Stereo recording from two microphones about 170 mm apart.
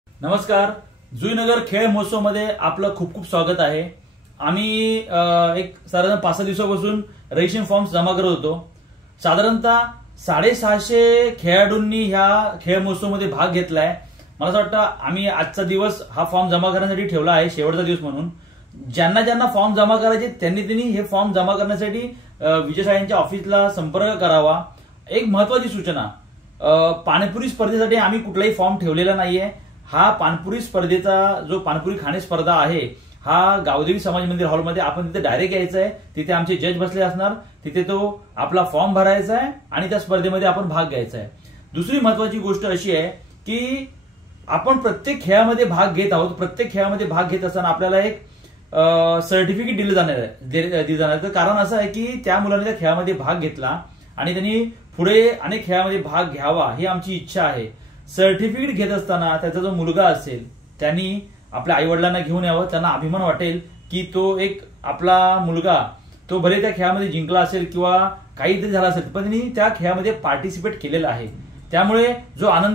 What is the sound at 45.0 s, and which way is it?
Speech, 25° right (ahead or behind).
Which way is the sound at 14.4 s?
25° right (ahead or behind).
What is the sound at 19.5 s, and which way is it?
A man's voice, 25° right (ahead or behind).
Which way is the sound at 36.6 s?
25° right (ahead or behind).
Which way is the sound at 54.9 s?
25° right (ahead or behind).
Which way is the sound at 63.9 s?
25° right (ahead or behind).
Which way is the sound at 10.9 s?
25° right (ahead or behind).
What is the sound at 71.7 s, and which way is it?
Speech, 25° right (ahead or behind).